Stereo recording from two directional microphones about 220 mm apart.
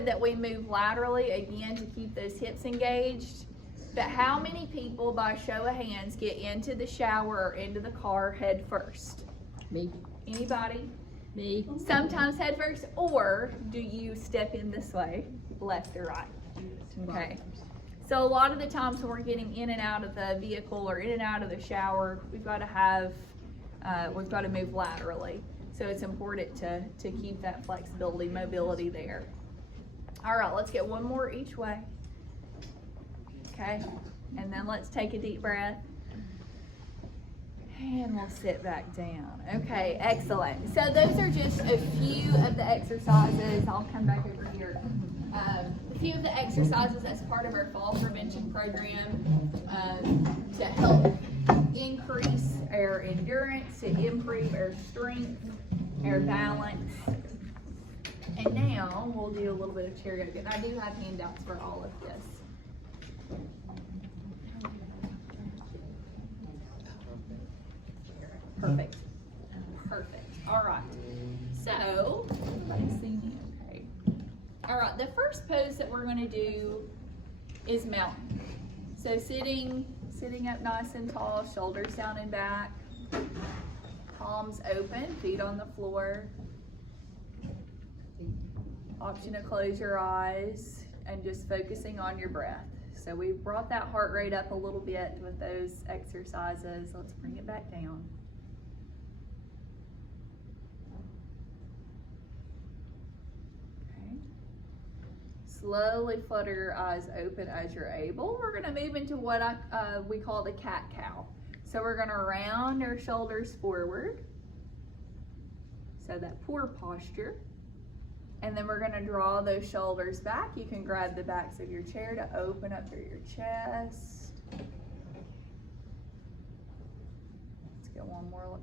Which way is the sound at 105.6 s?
15° right (ahead or behind).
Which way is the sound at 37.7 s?
Centre (ahead or behind).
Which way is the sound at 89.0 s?
10° right (ahead or behind).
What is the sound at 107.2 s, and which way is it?
Speech, 10° right (ahead or behind).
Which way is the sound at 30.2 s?
5° left (ahead or behind).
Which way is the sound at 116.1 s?
10° right (ahead or behind).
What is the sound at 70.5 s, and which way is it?
A woman's voice, 30° right (ahead or behind).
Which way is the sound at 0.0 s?
Centre (ahead or behind).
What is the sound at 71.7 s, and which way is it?
Music, 30° right (ahead or behind).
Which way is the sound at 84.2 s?
15° right (ahead or behind).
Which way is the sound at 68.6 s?
30° right (ahead or behind).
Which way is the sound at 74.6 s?
30° right (ahead or behind).